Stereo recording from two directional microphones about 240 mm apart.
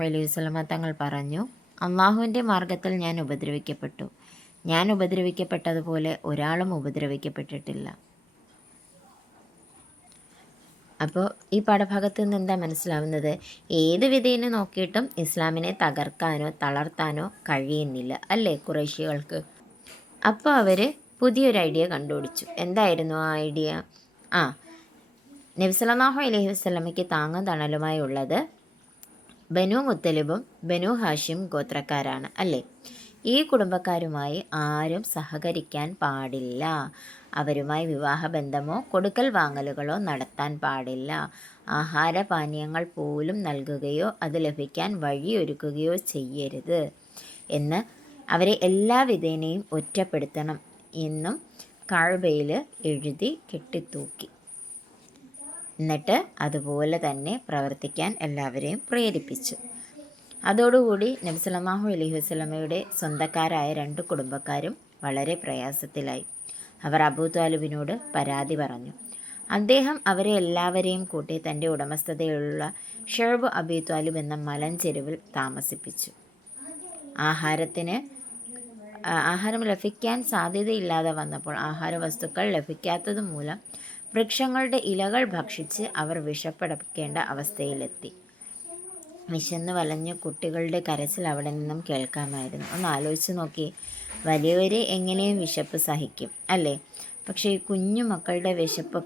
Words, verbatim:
അലൈഹി വസല്ലമ തങ്ങൾ പറഞ്ഞു, അള്ളാഹുവിൻ്റെ മാർഗത്തിൽ ഞാൻ ഉപദ്രവിക്കപ്പെട്ടു. ഞാൻ ഉപദ്രവിക്കപ്പെട്ടതുപോലെ ഒരാളും ഉപദ്രവിക്കപ്പെട്ടിട്ടില്ല. അപ്പോൾ ഈ പാഠഭാഗത്ത് നിന്ന് എന്താ മനസ്സിലാവുന്നത്? ഏത് വിധേന നോക്കിയിട്ടും ഇസ്ലാമിനെ തകർക്കാനോ തളർത്താനോ കഴിയുന്നില്ല അല്ലേ ഖുറൈശികൾക്ക്. അപ്പോൾ അവർ പുതിയൊരു ഐഡിയ കണ്ടുപിടിച്ചു. എന്തായിരുന്നു ആ ഐഡിയ? ആ നബി സല്ലല്ലാഹു അലൈഹി വസല്ലമയ്ക്ക് താങ്ങും തണലുമായി ഉള്ളത് ബനു മുത്തലിബും ബനു ഹാഷിം ഗോത്രക്കാരാണ് അല്ലേ. ഈ കുടുംബക്കാരുമായി ആരും സഹകരിക്കാൻ പാടില്ല. അവരുമായി വിവാഹബന്ധമോ കൊടുക്കൽ വാങ്ങലുകളോ നടത്താൻ പാടില്ല. ആഹാരപാനീയങ്ങൾ പോലും നൽകുകയോ അത് ലഭിക്കാൻ വഴിയൊരുക്കുകയോ ചെയ്യരുത് എന്ന് അവരെ എല്ലാ വിധേനയും ഒറ്റപ്പെടുത്തണം എന്നും കഅബയിൽ എഴുതി കെട്ടിത്തൂക്കി. എന്നിട്ട് അതുപോലെ തന്നെ പ്രവർത്തിക്കാൻ എല്ലാവരെയും പ്രേരിപ്പിച്ചു. അതോടുകൂടി നബി സല്ലല്ലാഹു അലൈഹി വസല്ലമയുടെ സ്വന്തക്കാരായ രണ്ട് കുടുംബക്കാരും വളരെ പ്രയാസത്തിലായി. അവർ അബൂ ത്വാലിബിനോട് പരാതി പറഞ്ഞു. അദ്ദേഹം അവരെ എല്ലാവരെയും കൂട്ടി തൻ്റെ ഉടമസ്ഥതയിലുള്ള ഷുഅബ് അബീ ത്വാലിബ് എന്ന മലഞ്ചെരുവിൽ താമസിപ്പിച്ചു. ആഹാരത്തിന് ആഹാരം ലഭിക്കാൻ സാധ്യതയില്ലാതെ വന്നപ്പോൾ ആഹാര വസ്തുക്കൾ ലഭിക്കാത്തത് മൂലം വൃക്ഷങ്ങളുടെ ഇലകൾ ഭക്ഷിച്ച് അവർ വിശപ്പടക്കേണ്ട അവസ്ഥയിലെത്തി. വിശന്ന് വലഞ്ഞ കുട്ടികളുടെ കരച്ചിൽ അവിടെ നിന്നും കേൾക്കാമായിരുന്നു. ഒന്ന് ആലോചിച്ച് നോക്കി, വലിയവർ എങ്ങനെയും വിശപ്പ് സഹിക്കും അല്ലേ, പക്ഷേ ഈ കുഞ്ഞു മക്കളുടെ വിശപ്പ്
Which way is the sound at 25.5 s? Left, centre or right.
Centre.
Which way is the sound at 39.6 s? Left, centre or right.
Centre.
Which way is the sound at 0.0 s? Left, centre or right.
Centre.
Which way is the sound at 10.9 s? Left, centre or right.
Centre.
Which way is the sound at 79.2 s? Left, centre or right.
Centre.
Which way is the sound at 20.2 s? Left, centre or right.
Centre.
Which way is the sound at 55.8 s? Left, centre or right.
Centre.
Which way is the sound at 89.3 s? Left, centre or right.
Centre.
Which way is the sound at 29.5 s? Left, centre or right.
Centre.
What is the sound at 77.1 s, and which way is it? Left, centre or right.
A woman's voice, centre.